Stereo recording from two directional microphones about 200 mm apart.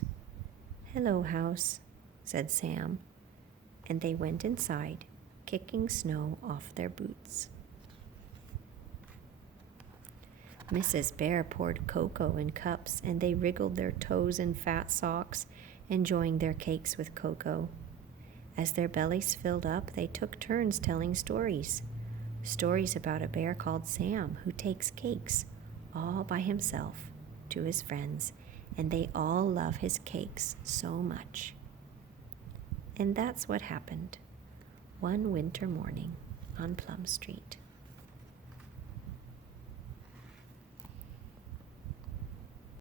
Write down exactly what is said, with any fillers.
"Hello, House," said Sam, and they went inside, kicking snow off their boots. Missus Bear poured cocoa in cups, and they wriggled their toes in fat socks, enjoying their cakes with cocoa. As their bellies filled up, they took turns telling stories. Stories about a bear called Sam who takes cakes all by himself to his friends, and they all love his cakes so much. And that's what happened one winter morning on Plum Street.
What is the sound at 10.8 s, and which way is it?
Speech, 40° right (ahead or behind).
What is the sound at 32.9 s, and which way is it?
A woman's voice, 40° right (ahead or behind).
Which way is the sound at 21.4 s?
40° right (ahead or behind).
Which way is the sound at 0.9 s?
45° right (ahead or behind).